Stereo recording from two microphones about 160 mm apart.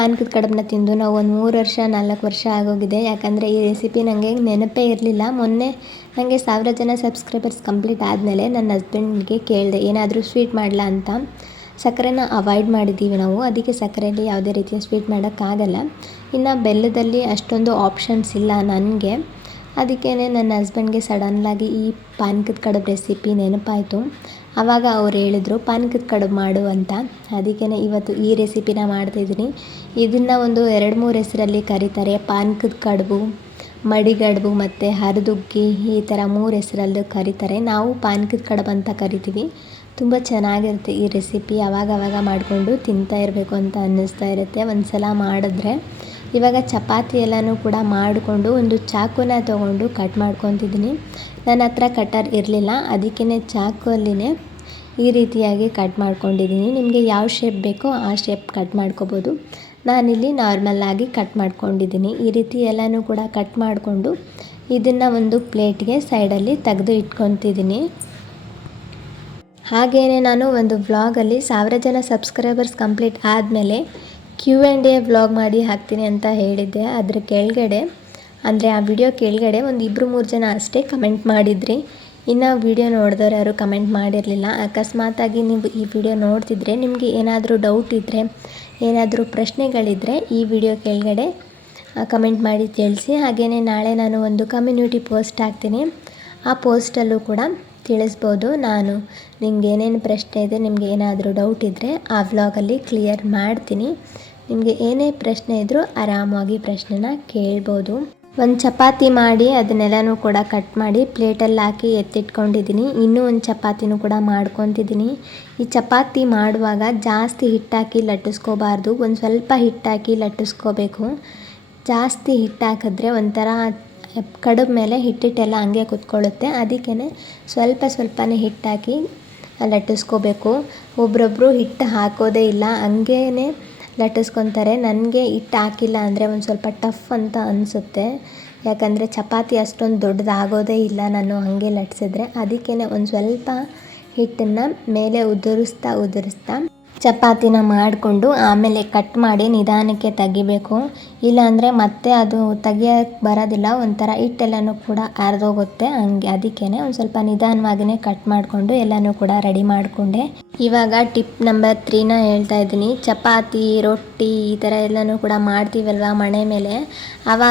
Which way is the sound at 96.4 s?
25° left (ahead or behind).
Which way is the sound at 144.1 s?
20° left (ahead or behind).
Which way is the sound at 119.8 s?
25° left (ahead or behind).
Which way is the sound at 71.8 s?
30° left (ahead or behind).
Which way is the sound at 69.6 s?
30° left (ahead or behind).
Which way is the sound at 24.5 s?
25° left (ahead or behind).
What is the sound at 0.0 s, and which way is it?
A woman's voice, 25° left (ahead or behind).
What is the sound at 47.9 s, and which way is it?
A woman's voice, 30° left (ahead or behind).